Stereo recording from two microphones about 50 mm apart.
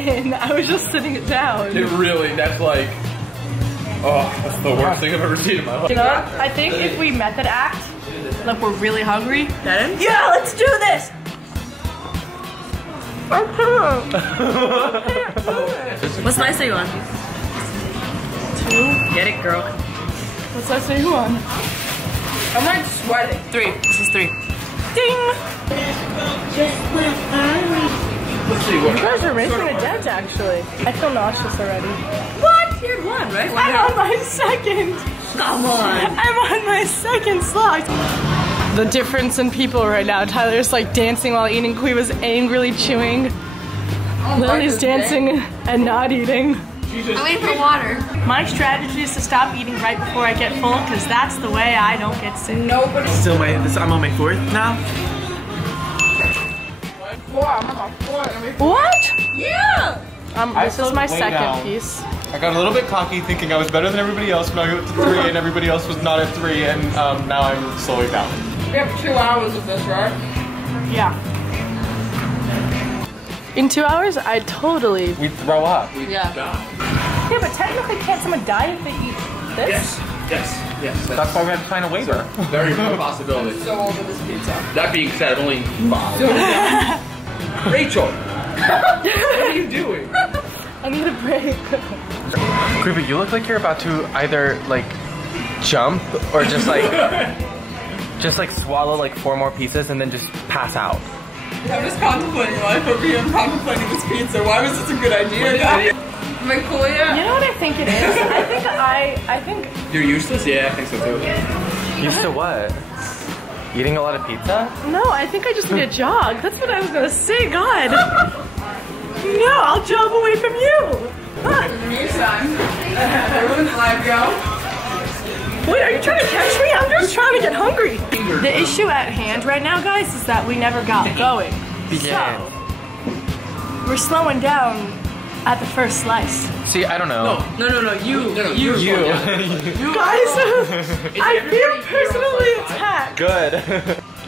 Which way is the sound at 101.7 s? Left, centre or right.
Centre.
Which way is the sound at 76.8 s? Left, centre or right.
Centre.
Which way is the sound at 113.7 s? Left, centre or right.
Left.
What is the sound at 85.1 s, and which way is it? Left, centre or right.
Speech, centre.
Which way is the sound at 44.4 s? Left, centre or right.
Centre.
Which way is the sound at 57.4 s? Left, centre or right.
Centre.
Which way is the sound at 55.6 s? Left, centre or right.
Centre.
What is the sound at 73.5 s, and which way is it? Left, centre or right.
Speech, centre.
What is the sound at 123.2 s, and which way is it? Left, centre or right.
Speech, centre.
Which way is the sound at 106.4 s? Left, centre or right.
Centre.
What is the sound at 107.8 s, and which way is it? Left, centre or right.
Speech, centre.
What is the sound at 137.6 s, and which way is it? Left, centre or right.
Speech, right.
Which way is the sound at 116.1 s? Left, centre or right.
Centre.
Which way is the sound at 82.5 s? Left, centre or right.
Centre.